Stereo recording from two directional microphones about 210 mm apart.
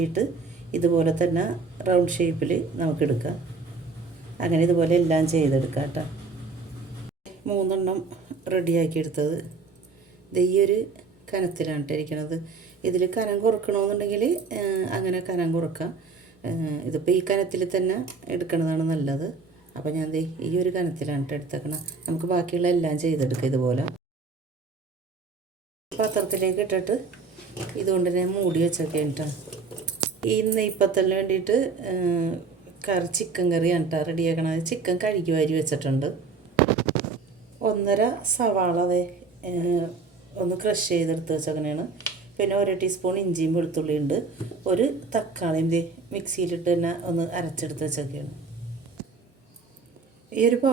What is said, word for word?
ഇട്ട് ഇതുപോലെ തന്നെ റൗണ്ട് ഷേപ്പിൽ നമുക്ക് എടുക്കാം. അങ്ങനെ ഇതുപോലെ എല്ലാം ചെയ്തെടുക്കാം കേട്ടോ. മൂന്നെണ്ണം റെഡിയാക്കി എടുത്തത് ഈ ഒരു കനത്തിലാണ് ഇട്ടിരിക്കുന്നത്. ഇതിൽ കനം കുറക്കണമെന്നുണ്ടെങ്കിൽ അങ്ങനെ കനം കുറക്കാം. ഇതിപ്പോൾ ഈ കനത്തിൽ തന്നെ എടുക്കുന്നതാണ് നല്ലത്. അപ്പോൾ ഞാൻ ദേ ഈ ഒരു കനത്തിലാണ് എടുത്തേക്കണം. നമുക്ക് ബാക്കിയുള്ള എല്ലാം ചെയ്തെടുക്കാം. ഇതുപോലെ പാത്രത്തിലേക്ക് ഇട്ടിട്ട് ഇതുകൊണ്ട് തന്നെ മൂടി വെച്ചൊക്കെ കേട്ടോ. ഈ നെയ്പ്പത്തലിന് വേണ്ടിയിട്ട് കറി ചിക്കൻ കറിയാണ് കേട്ടോ റെഡിയാക്കണത്. ചിക്കൻ കഴുകി വാരി വെച്ചിട്ടുണ്ട്. ഒന്നര സവാള അതെ ഒന്ന് ക്രഷ് ചെയ്തെടുത്ത് വെച്ചങ്ങനെയാണ്. പിന്നെ ഒരു ടീസ്പൂൺ ഇഞ്ചിയും വെളുത്തുള്ളി ഉണ്ട്. ഒരു തക്കാളിയും ദേ മിക്സിയിലിട്ട് തന്നെ ഒന്ന് അരച്ചെടുത്ത് വെച്ചൊക്കെയാണ്. ഈ ഒരു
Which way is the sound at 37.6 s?
40° right (ahead or behind).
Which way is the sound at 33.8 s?
40° right (ahead or behind).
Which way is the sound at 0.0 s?
35° right (ahead or behind).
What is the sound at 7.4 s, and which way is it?
A woman's voice, 35° right (ahead or behind).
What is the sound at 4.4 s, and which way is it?
A woman's voice, 35° right (ahead or behind).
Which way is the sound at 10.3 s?
35° right (ahead or behind).